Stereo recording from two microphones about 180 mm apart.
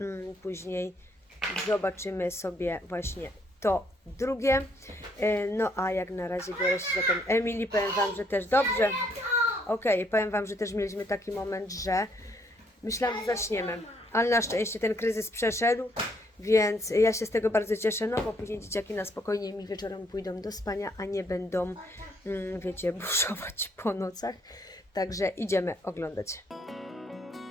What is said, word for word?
Później zobaczymy sobie właśnie to drugie. No a jak na razie biorę się za tą Emily. Powiem Wam, że też dobrze. Okej, okay, powiem Wam, że też mieliśmy taki moment, że myślałam, że zaczniemy. Ale na szczęście ten kryzys przeszedł, więc ja się z tego bardzo cieszę, no bo później dzieciaki na spokojnie mi wieczorem pójdą do spania, a nie będą, wiecie, buszować po nocach. Także idziemy oglądać.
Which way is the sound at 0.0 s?
15° left (ahead or behind).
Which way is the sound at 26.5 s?
Centre (ahead or behind).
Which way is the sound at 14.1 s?
15° left (ahead or behind).